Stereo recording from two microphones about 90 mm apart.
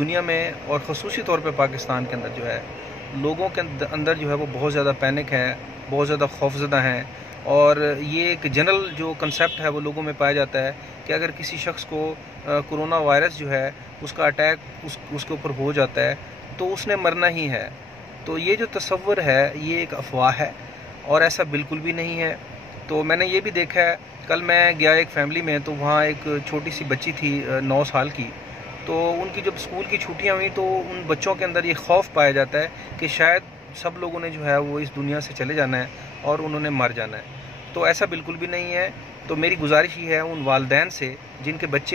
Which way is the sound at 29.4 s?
30° right (ahead or behind).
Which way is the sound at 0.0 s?
30° right (ahead or behind).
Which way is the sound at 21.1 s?
35° right (ahead or behind).